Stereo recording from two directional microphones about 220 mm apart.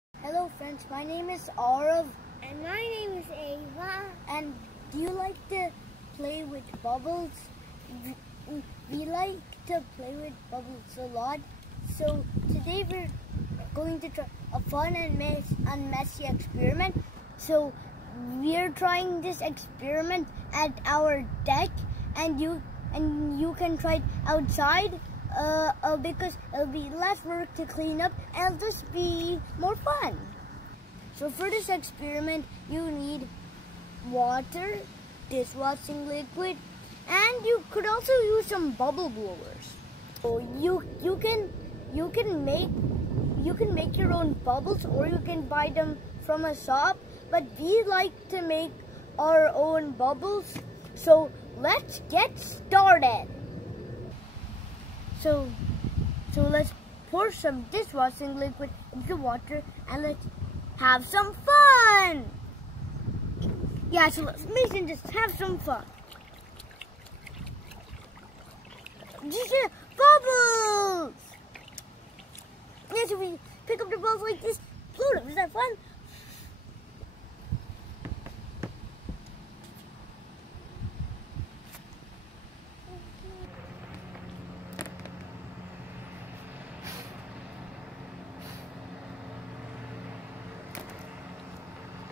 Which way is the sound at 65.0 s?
10° left (ahead or behind).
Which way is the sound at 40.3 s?
10° left (ahead or behind).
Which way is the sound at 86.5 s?
10° right (ahead or behind).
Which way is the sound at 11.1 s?
15° left (ahead or behind).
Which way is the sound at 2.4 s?
5° right (ahead or behind).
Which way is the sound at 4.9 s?
15° left (ahead or behind).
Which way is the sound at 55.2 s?
10° left (ahead or behind).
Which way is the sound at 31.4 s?
15° left (ahead or behind).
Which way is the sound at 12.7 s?
10° left (ahead or behind).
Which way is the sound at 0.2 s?
15° left (ahead or behind).